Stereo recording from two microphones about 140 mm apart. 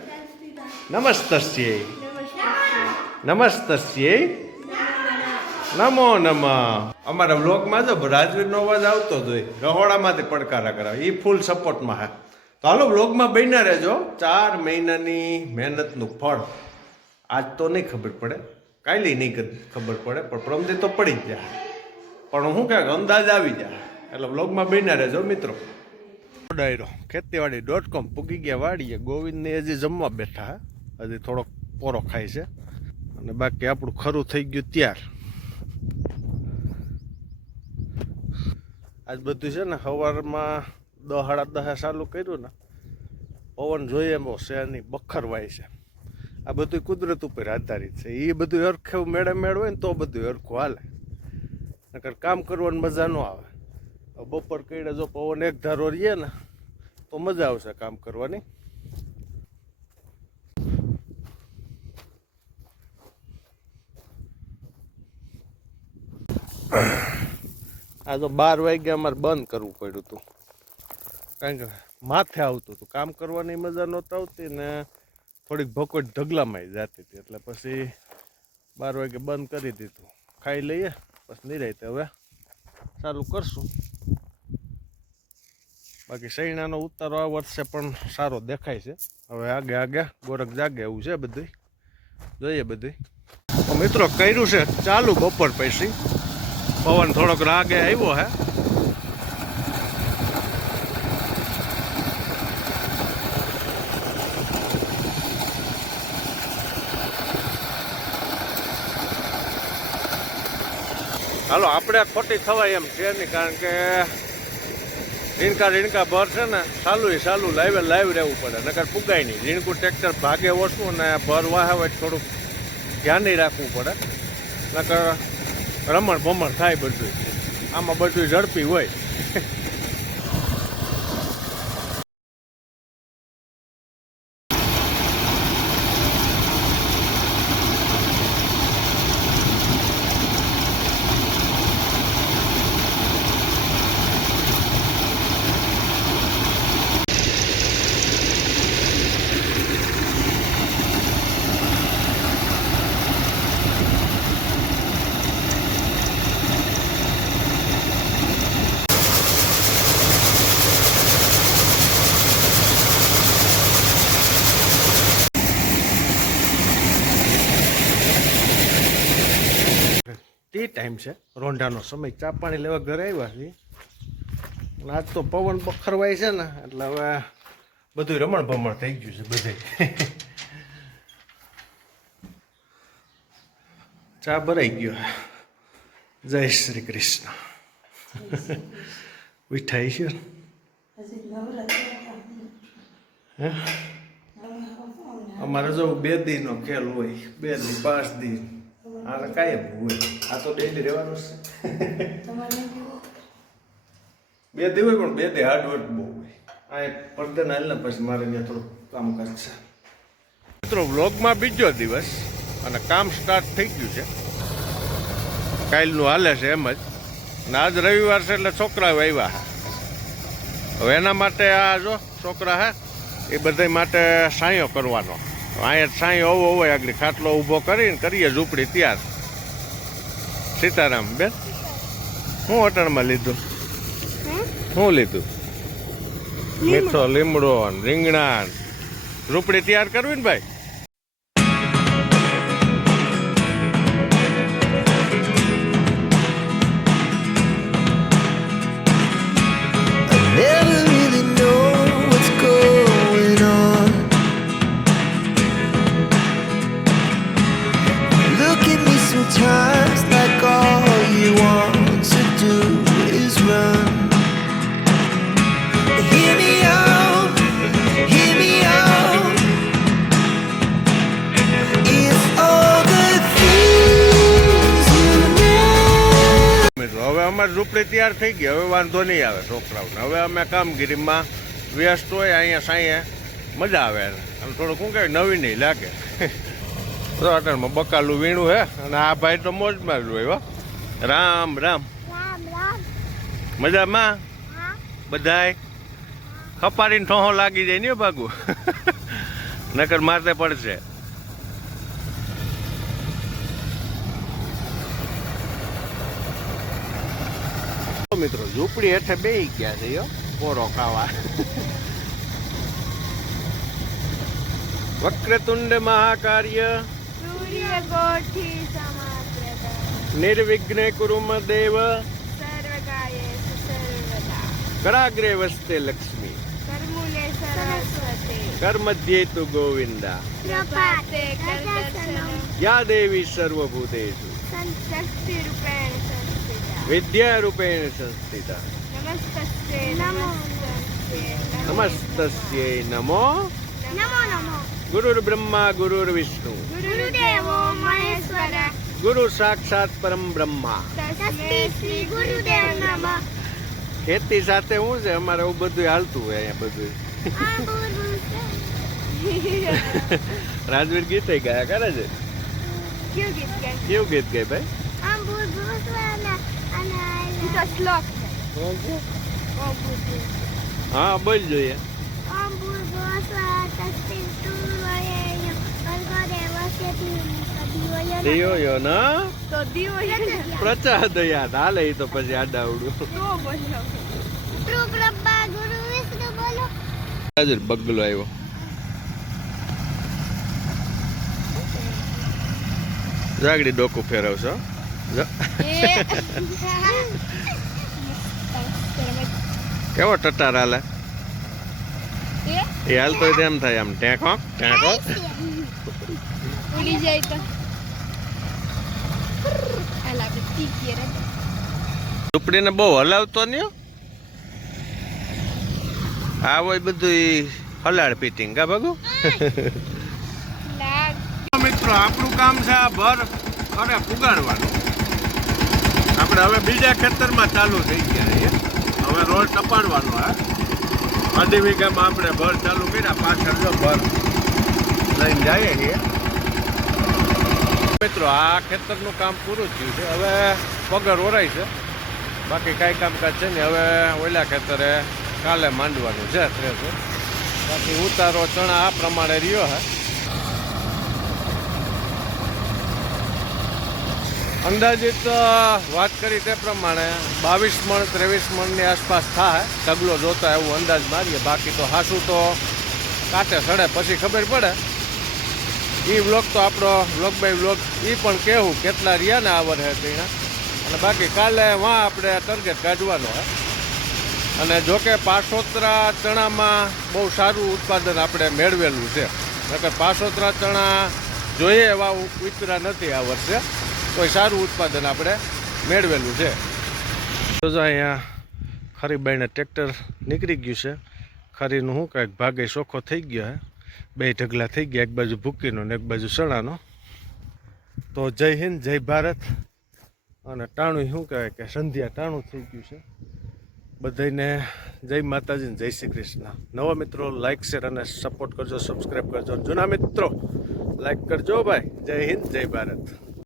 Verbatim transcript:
નમસ્તસ્યૈ નમસ્તસ્યૈ નમો નમઃ. અમારા વ્લોગમાં જો રાજવીરનો અવાજ આવતો જ હોય, રહોડામાંથી પડકારા કરાવે, એ ફૂલ સપોર્ટમાં. હા તો હાલો વ્લોગમાં બન્યા રહેજો. ચાર મહિનાની મહેનતનું ફળ આજ તો નહીં ખબર પડે, કાલે નહીં ખબર પડે, પણ પ્રમદે તો પડી જ જાય. પણ હું ક્યાંક અંદાજ આવી જાય, એટલે વ્લોગમાં બન્યા રહેજો મિત્રો. ડાયરો ખેતીવાડી ડોટ કોમ પૂગી ગયા વાડીએ. ગોવિંદને હજી જમવા બેઠા, હજી થોડોક પોરો ખાય છે, અને બાકી આપણું ખરું થઈ ગયું ત્યાર. આજ બધું છે ને સવારમાં દસ સાડા દસ ચાલુ કર્યું ને, પવન જોઈએ એમ શહેરની બખર વાય છે. આ બધું કુદરત ઉપર આધારિત છે. એ બધું હરખું મેળે મેળ હોય ને તો બધું હરખું હાલે, નકર કામ કરવાની મજા ન આવે. બપોર કઈને જો પવન એક ધારો રહીએ ને તો મજા આવશે કામ કરવાની. આ તો બાર વાગ્યા અમારે બંધ કરવું પડ્યું હતું, કારણ કે માથે આવતું હતું, કામ કરવાની મજા નહોતી આવતી ને થોડીક ભકોટ ઢગલામાં જતી હતી. એટલે પછી બાર વાગે બંધ કરી દીધું. ખાઈ લઈએ પછી નિરાંતે હવે ચાલુ કરશું. બાકી સૈણાનો ઉતારો આ વર્ષે પણ સારો દેખાય છે. હવે આગે આગે ગોરખ જાગે એવું છે બધું, જોઈએ બધું. મિત્રો કર્યું છે ચાલુ બપોર પછી, પવન થોડોક રાગે આવ્યો હે. હાલો આપણે ખોટી થવાય એમ છે નહીં, કારણ કે રીણકા રીણકા ભર છે ને ચાલુ એ ચાલુ લાઈવે લાઈવ રહેવું પડે, નકર પુગાય નહીં. રીણકું ટ્રેક્ટર ભાગે ઓછું ને ભર વાહે હોય થોડુંક ધ્યાન રાખવું પડે, નકર રમણ ભમણ થાય બધું. આમાં બધું ઝડપી હોય. તે ટાઈમ છે રોંઢાનો સમય, ચા પાણી લેવા ઘરે આવ્યા છીએ. આજ તો પવન બખરવાય છે ને, એટલે હવે બધું રમણ ભમણ થઈ ગયું છે બધે. ચા ભરાઈ ગયો. જય શ્રી કૃષ્ણ. ઉઠાઈ છે અમારે જો બે દી નો ખેલ હોય, બે દી પાંચ દી આ કાયમ હોય. આ તો ડેલી રહેવાનું છે. બે દી હોય પણ બે દી હાર્ડવર્ક બહુ હોય. આ પડદે ના હાલ પછી મારે ત્યાં થોડું કામકાજ છે. મિત્રો વ્લોગમાં બીજો દિવસ અને કામ સ્ટાર્ટ થઈ ગયું છે. કાલનું હાલે છે એમ જ. અને આજ રવિવાર છે એટલે છોકરાઓ આવ્યા હા. હવે એના માટે આ જો છોકરા હે એ બધા માટે સાંયો કરવાનો. અહીંયા સાંયો હોવો હોય આગળ ખાટલો ઊભો કરીને કરીએ ઝૂંપડી તૈયાર. સીતારામ બેન શું અટણમાં લીધું? શું લીધું? મીઠો લીમડો રીંગણા. ઝૂંપડી તૈયાર કરવી ને ભાઈ. Sometimes like all you want to do is run. Hear me out, hear me out. It's all the things you know. હવે અમારી ઝૂંપડી તૈયાર થઈ ગઈ, હવે વાંધો નહીં આવે છોકરાઓને. હવે અમે કામગીરીમાં વ્યસ્ત હોય, અહીંયા સાંઈએ મજા આવે અને થોડું શું કહેવાય નવી નહીં લાગે. તો અટણમાં બકાલું વીણું હે અને આ ભાઈ તો મોજમાં જ હોય. રામ રામ મજામાં બધાય ખપાડીને ઠોહો લાગી જાય ને ભાગું નકર મારતે પડશે. મિત્રો ઝૂંપડી હેઠે બેસી ગયા છે યો પોરો ખાવા. વક્રતુંડ મહાકાર્ય નિર્વિઘ્ને કુરુમ દેવ કરાગ્રે વસ્તે લક્ષ્મી કર્મધ્યે તુ ગોવિંદા યા દેવી સર્વભૂતેષુ વિદ્યા રૂપેણ સંસ્થિતા નમસ્તસ્યૈ નમો ગુરુર બ્રહ્મા ગુરુર વિષ્ણુ ગુરુદેવો મહેશ્વર ગુરુ સાક્ષાત પરમ બ્રહ્મા તસ્મૈ શ્રી ગુરુદેવ નમઃ. ખેતી સાથે શું છે અમારે એવું બધું હાલતું હોય અહીંયા બધું. રાજવીર ગીત ગાયા કરે છે. કેવું ગીત ગાય? કેવું ગીત ગાય ભાઈ? હા બોલ જોઈએ. પ્રચાદયાત હાલે તો પછી આડાવડું બગલો આવ્યો. જાગડી ડોકું ફેરવશો. કેવો ટટાર હાલે એ હાલ તો એમ થાય આમ ટેકો ટેકો ઉડી જાય તો. ઝૂંપડીને બહુ હલાવતો નહીં. આ હોય બધું હલાડ પીટિંગ કા ભાગુ. મિત્રો આપણું કામ છે આ ભર અરે પુગાડવાનું. આપણે હવે બીજા ખેતરમાં ચાલુ થઈ ગયા. હવે રોડ ટપાડવાનો. હા અઢી વીઘામાં આપણે ભર ચાલુ કર્યા. પાછળ જો ભર લઈને જઈએ છીએ. મિત્રો આ ખેતરનું કામ પૂરું થયું છે. હવે પગર ઓરાય છે, બાકી કાંઈ કામકાજ છે ને. હવે ઓલા ખેતરે કાલે માંડવાનું છે. બાકી ઉતારો ચણા આ પ્રમાણે રહ્યો હે. અંદાજિત વાત કરી તે પ્રમાણે બાવીસ મણ ત્રેવીસ મણની આસપાસ થાય ઢગલો જોતા એવું અંદાજ મારીએ. બાકી તો હાસું તો કાંટે સડે પછી ખબર પડે. એ વ્લોગ તો આપણો વ્લોગ બાય વ્લોગ એ પણ કહેવું કેટલા રહ્યા ને આ વર્ષે તેના. અને બાકી કાલે વાં આપણે ટાર્ગેટ કાઢવાનો હોય. અને જોકે પાછોતરા ચણામાં બહુ સારું ઉત્પાદન આપણે મેળવેલું છે. નકર પાછોતરા ચણા જોઈએ એવા ઉતરા નથી આ વર્ષે. કોઈ સારું ઉત્પાદન આપણે મેળવેલું છે. તો અહીંયા ખરી બાઈને ટ્રેક્ટર નીકળી ગયું છે. ખરીનું શું કાંઈક ભાગે ચોખ્ખો થઈ ગયો હે. બે ઢગલા થઈ ગયા, એક બાજુ ભૂકીનો ને એક બાજુ ચણાનો. તો જય હિન્દ જય ભારત. અને ટાણું શું કહેવાય કે સંધ્યા ટાણું થઈ ગયું છે. બધાને જય માતાજી જય શ્રી કૃષ્ણ. નવા મિત્રો લાઇક શેર અને સપોર્ટ કરજો, સબસ્ક્રાઈબ કરજો. જૂના મિત્રો લાઇક કરજો ભાઈ. જય હિન્દ જય ભારત.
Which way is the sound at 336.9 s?
20° right (ahead or behind).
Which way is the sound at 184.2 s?
Centre (ahead or behind).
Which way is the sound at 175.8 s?
5° right (ahead or behind).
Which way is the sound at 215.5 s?
Centre (ahead or behind).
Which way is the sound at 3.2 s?
5° left (ahead or behind).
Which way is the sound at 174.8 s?
15° right (ahead or behind).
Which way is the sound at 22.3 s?
15° right (ahead or behind).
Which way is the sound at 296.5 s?
5° left (ahead or behind).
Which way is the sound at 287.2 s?
Centre (ahead or behind).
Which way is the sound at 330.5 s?
5° left (ahead or behind).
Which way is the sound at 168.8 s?
90° left.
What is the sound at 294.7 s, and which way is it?
Vehicle, 5° left (ahead or behind).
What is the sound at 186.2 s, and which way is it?
A man's voice, 10° left (ahead or behind).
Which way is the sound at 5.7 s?
10° left (ahead or behind).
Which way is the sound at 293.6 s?
5° right (ahead or behind).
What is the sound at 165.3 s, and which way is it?
Vehicle, 90° left.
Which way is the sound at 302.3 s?
5° left (ahead or behind).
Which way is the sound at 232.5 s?
10° left (ahead or behind).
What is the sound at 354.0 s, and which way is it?
Speech, 15° right (ahead or behind).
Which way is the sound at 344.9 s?
20° right (ahead or behind).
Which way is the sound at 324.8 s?
15° right (ahead or behind).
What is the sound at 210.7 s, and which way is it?
Speech, 10° right (ahead or behind).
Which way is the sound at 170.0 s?
15° right (ahead or behind).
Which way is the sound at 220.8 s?
Centre (ahead or behind).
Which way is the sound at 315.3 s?
15° right (ahead or behind).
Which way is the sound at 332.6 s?
20° right (ahead or behind).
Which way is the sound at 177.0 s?
15° right (ahead or behind).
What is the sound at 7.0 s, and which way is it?
A man's voice, 10° right (ahead or behind).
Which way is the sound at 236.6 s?
10° left (ahead or behind).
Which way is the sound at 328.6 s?
20° right (ahead or behind).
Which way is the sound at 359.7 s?
15° right (ahead or behind).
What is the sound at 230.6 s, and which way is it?
Speech, centre (ahead or behind).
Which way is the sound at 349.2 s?
15° right (ahead or behind).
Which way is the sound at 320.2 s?
15° right (ahead or behind).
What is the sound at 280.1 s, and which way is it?
Speech, 5° right (ahead or behind).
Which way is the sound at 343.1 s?
25° right (ahead or behind).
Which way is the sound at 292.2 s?
20° left (ahead or behind).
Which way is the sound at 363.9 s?
15° right (ahead or behind).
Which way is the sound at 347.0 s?
5° left (ahead or behind).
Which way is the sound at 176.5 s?
25° right (ahead or behind).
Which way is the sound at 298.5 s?
5° left (ahead or behind).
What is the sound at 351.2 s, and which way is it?
Speech, 5° left (ahead or behind).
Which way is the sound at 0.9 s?
Centre (ahead or behind).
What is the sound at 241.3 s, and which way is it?
Music, centre (ahead or behind).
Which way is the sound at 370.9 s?
20° right (ahead or behind).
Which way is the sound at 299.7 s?
5° left (ahead or behind).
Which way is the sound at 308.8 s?
15° right (ahead or behind).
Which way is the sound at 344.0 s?
10° left (ahead or behind).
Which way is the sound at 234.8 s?
35° left (ahead or behind).